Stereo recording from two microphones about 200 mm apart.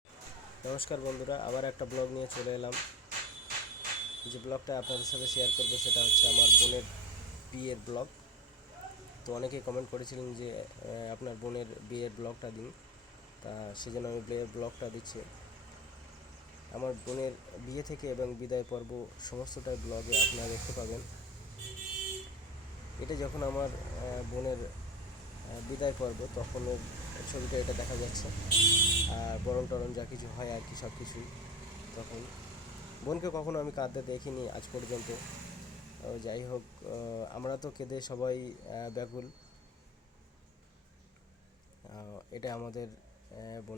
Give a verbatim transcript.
নমস্কার বন্ধুরা, আবার একটা ব্লগ নিয়ে চলে এলাম। যে ব্লগটা আপনাদের সাথে শেয়ার করব সেটা হচ্ছে আমার বোনের বিয়ের ব্লগ। তো অনেকেই কমেন্ট করেছিলেন যে আপনার বোনের বিয়ের ব্লগটা দিন, তা সেজন্য আমি বিয়ের ব্লগটা দিচ্ছি। আমার বোনের বিয়ে থেকে এবং বিদায় পর্ব সমস্তটাই ব্লগে আপনারা দেখতে পাবেন। এটা যখন আমার বোনের বিদায় পর্ব তখনের ছবিটা এটা দেখা যাচ্ছে, আর বরণ টরণ যা কিছু হয় আর কি সব কিছুই। তখন বোনকে কখনো আমি কাঁদতে দেখিনি আজ পর্যন্ত। যাই হোক, আমরা তো কেঁদে সবাই ব্যাকুল। এটা আমাদের বোন।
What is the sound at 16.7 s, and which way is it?
Speech, 15° left (ahead or behind).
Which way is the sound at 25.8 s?
20° left (ahead or behind).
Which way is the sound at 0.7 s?
25° left (ahead or behind).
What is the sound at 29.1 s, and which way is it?
Speech, 20° left (ahead or behind).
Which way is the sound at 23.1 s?
15° left (ahead or behind).